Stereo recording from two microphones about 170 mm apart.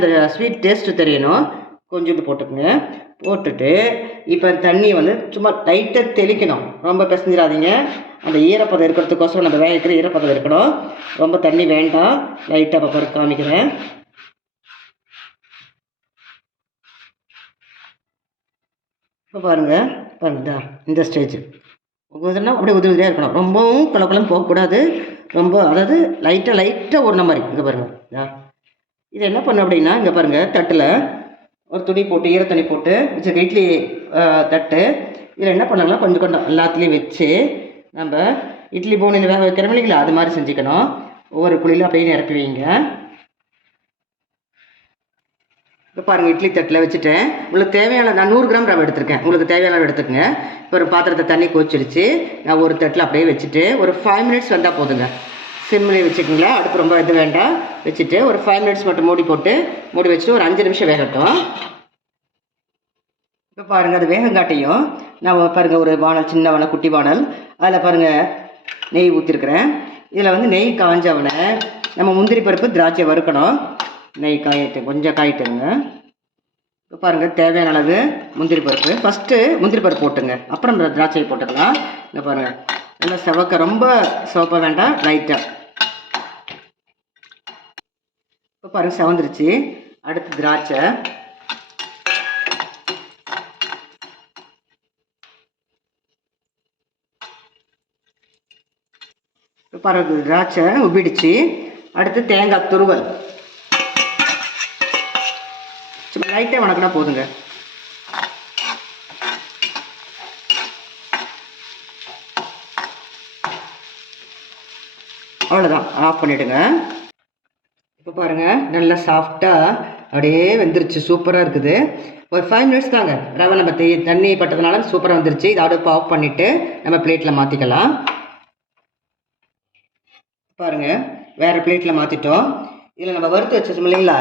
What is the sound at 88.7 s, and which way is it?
A woman's voice, 55° right (ahead or behind).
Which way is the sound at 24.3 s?
90° right.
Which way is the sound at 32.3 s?
50° right (ahead or behind).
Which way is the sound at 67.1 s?
50° right (ahead or behind).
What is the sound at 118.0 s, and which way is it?
Speech, 60° right (ahead or behind).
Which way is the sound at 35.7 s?
65° right (ahead or behind).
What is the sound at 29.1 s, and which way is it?
A woman's voice, 75° right (ahead or behind).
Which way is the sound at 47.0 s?
70° right (ahead or behind).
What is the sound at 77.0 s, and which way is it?
Speech, 55° right (ahead or behind).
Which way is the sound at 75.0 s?
50° right (ahead or behind).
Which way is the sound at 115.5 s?
65° right (ahead or behind).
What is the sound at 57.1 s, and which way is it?
Speech, 50° right (ahead or behind).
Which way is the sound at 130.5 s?
55° right (ahead or behind).